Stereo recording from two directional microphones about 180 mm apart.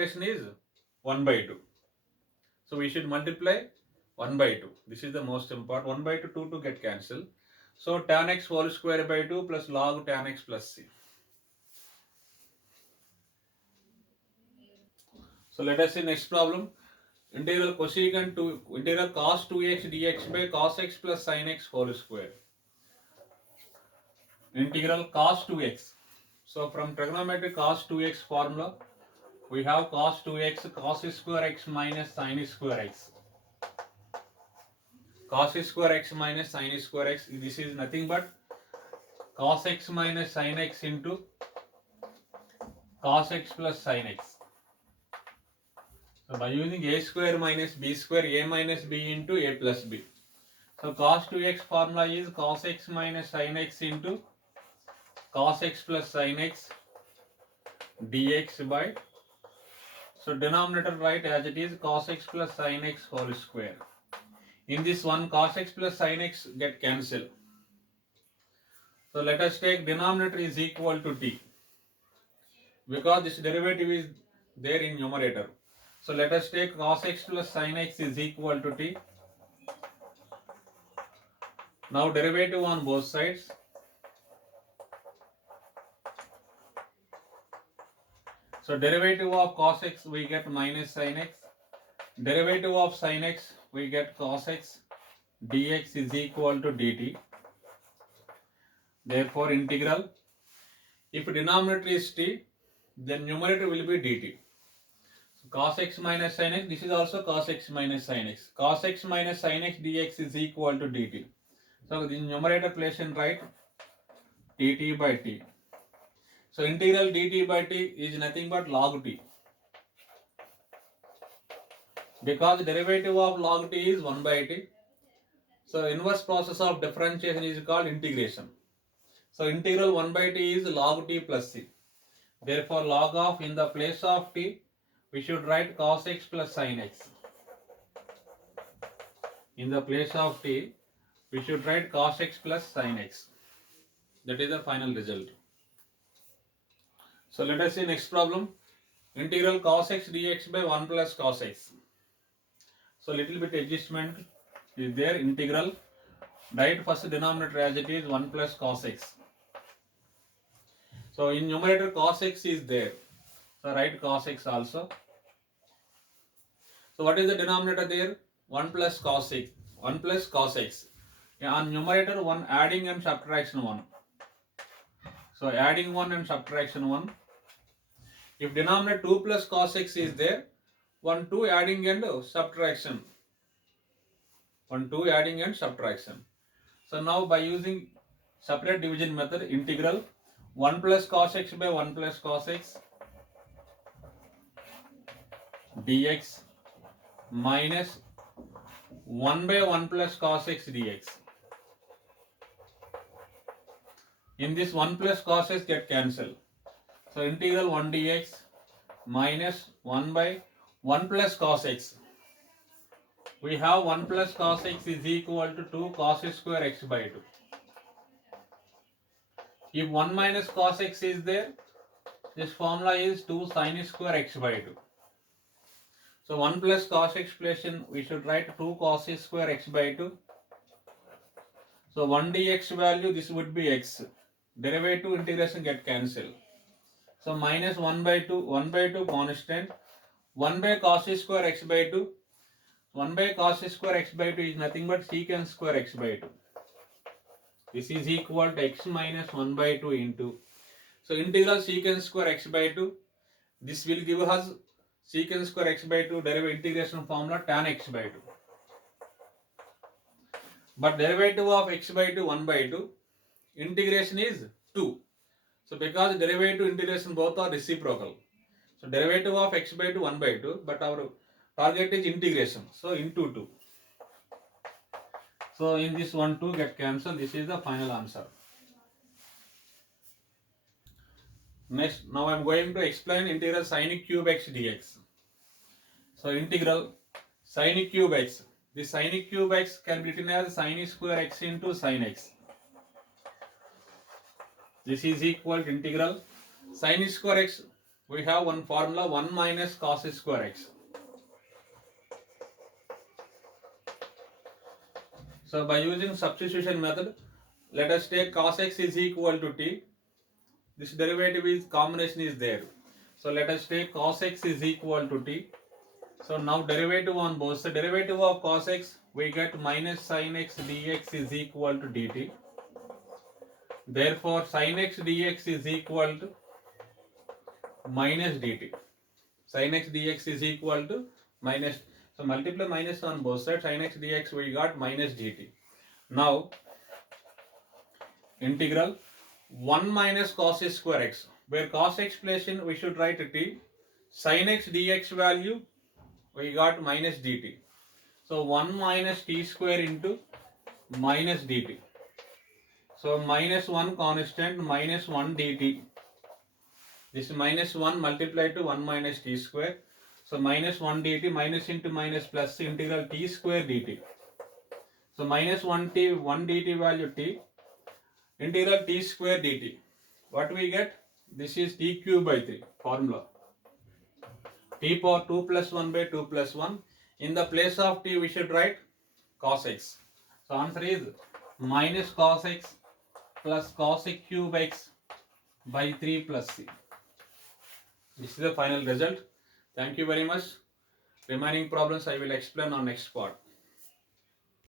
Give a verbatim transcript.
is one by two. So we should multiply one by two. This is the most important. one by two, two to get cancelled. So tan x whole square by two plus log tan x plus c. So let us see next problem. Integral cosecant to integral cos two x dx by cos x plus sin x whole square. Integral cos two x. So from trigonometric cos two x formula, we have cos two x, cos square x minus sin square x. Cos square x minus sin square x. This is nothing but cos x minus sin x into cos x plus sin x. So by using a square minus b square, a minus b into a plus b. So cos two x formula is cos x minus sin x into cos x plus sin x dx by, so denominator write as it is cos x plus sin x whole square. In this one, cos x plus sin x get cancelled. So let us take denominator is equal to t, because this derivative is there in numerator. So let us take cos x plus sin x is equal to t. Now derivative on both sides. So derivative of cos x we get minus sin x. Derivative of sin x we get cos x dx is equal to dt. Therefore integral, if denominator is t, then numerator will be dt. So cos x minus sin x, this is also cos x minus sin x. Cos x minus sin x dx is equal to dt. So the numerator place in right dt by t. So integral dt by t is nothing but log t, because the derivative of log t is one by t. So inverse process of differentiation is called integration. So integral one by t is log t plus c. Therefore log of, in the place of t, we should write cos x plus sin x. In the place of t, we should write cos x plus sin x. That is the final result. So let us see next problem. Integral cos x dx by one plus cos x. So little bit adjustment is there. Integral, write first denominator as it is one plus cos x. So in numerator cos x is there. So write cos x also. So what is the denominator there? one plus cos x. one plus cos x. On numerator one, adding and subtraction one. So adding one and subtraction one. If denominator two plus cos x is there, one, two adding and subtraction. one, two adding and subtraction. So now by using separate division method, integral one plus cos x by one plus cos x dx minus one by one plus cos x dx. In this one plus cos s get cancelled. So integral one dx minus one by one plus cos x. We have one plus cos x is equal to two cos square x by two. If one minus cos x is there, this formula is two sin square x by two. So one plus cos x expression, we should write two cos square x by two. So one dx value, this would be x. Derivative integration get cancelled. So minus one by two, one by two constant, one by cos square x by two. one by cos square x by two is nothing but secant square x by two. This is equal to x minus one by two into. So integral secant square x by two. This will give us secant square x by two derivative integration formula tan x by two. But derivative of x by two one by two. Integration is two. So because derivative integration both are reciprocal. So derivative of x by two one by two. But our target is integration. So into two. So in this one two get cancelled. This is the final answer. Next, now I am going to explain integral sin cube x dx. So integral sin cube x. This sin cube x can be written as sin square x into sin x. This is equal to integral sin square x. We have one formula one minus cos square x. So by using substitution method, let us take cos x is equal to t. This derivative is combination is there. So let us take cos x is equal to t. So now derivative on both. The derivative of cos x, we get minus sin x dx is equal to dt. Therefore sin x dx is equal to minus dt. Sin x dx is equal to minus. So multiply minus on both sides. Sin x dx we got minus dt. Now integral one minus cos square x. Where cos expression we should write t. Sin x dx value we got minus dt. So one minus t square into minus dt. So minus one constant minus one dt. This minus one multiplied to one minus t square. So minus one dt, minus into minus plus integral t square dt. So minus one t, one dt value t, integral t square dt. What we get? This is t cube by three formula. T power two plus one by two plus one. In the place of t we should write cos x. So answer is minus cos x plus cos cube x by three plus c. This is the final result. Thank you very much. Remaining problems I will explain on next part.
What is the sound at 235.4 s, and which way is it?
Speech, 25° right (ahead or behind).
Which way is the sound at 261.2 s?
10° right (ahead or behind).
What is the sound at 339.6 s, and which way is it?
Speech, 20° right (ahead or behind).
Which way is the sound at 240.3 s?
20° right (ahead or behind).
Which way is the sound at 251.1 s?
25° right (ahead or behind).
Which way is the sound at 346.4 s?
20° right (ahead or behind).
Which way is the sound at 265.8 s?
25° right (ahead or behind).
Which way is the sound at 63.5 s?
15° right (ahead or behind).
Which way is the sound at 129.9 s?
25° right (ahead or behind).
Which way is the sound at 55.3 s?
15° right (ahead or behind).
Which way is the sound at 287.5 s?
25° right (ahead or behind).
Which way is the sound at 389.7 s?
30° right (ahead or behind).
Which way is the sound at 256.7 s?
5° right (ahead or behind).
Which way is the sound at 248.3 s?
5° right (ahead or behind).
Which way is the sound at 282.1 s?
20° right (ahead or behind).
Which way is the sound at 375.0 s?
15° right (ahead or behind).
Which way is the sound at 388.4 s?
10° right (ahead or behind).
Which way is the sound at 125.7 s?
25° right (ahead or behind).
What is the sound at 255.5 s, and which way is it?
Speech, 20° right (ahead or behind).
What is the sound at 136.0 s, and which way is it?
Speech, centre (ahead or behind).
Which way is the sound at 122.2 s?
20° right (ahead or behind).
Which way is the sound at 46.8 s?
10° right (ahead or behind).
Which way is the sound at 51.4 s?
20° right (ahead or behind).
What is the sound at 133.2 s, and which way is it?
Speech, 5° right (ahead or behind).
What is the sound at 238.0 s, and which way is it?
Speech, 15° right (ahead or behind).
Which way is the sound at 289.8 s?
20° right (ahead or behind).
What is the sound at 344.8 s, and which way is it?
Speech, 15° right (ahead or behind).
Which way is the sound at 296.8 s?
20° right (ahead or behind).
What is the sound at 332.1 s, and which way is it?
Speech, 15° right (ahead or behind).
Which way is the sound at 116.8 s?
25° right (ahead or behind).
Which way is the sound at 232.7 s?
25° right (ahead or behind).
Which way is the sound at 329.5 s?
20° right (ahead or behind).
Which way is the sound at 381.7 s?
Centre (ahead or behind).